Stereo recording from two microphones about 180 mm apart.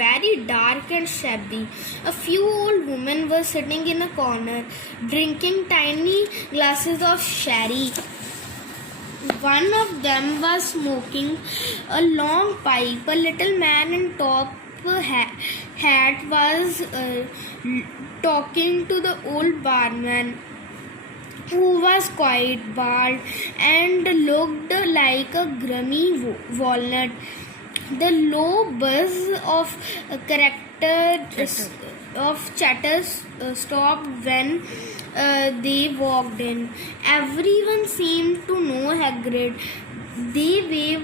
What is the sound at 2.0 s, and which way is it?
A child's voice, 50° left (ahead or behind).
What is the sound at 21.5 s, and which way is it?
A child's voice, 45° left (ahead or behind).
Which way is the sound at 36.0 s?
40° left (ahead or behind).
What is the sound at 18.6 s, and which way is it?
A child's voice, 50° left (ahead or behind).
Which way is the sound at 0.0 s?
45° left (ahead or behind).